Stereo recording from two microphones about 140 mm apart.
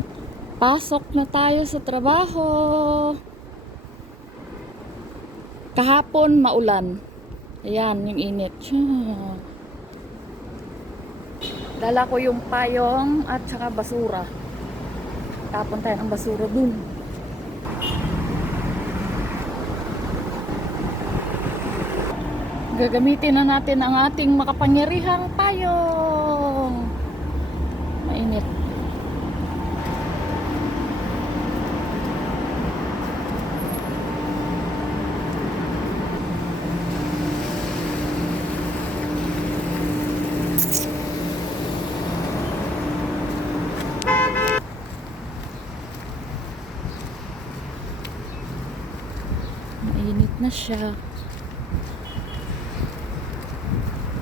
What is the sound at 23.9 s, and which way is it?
A woman's voice, 30° right (ahead or behind).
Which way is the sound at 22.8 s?
15° right (ahead or behind).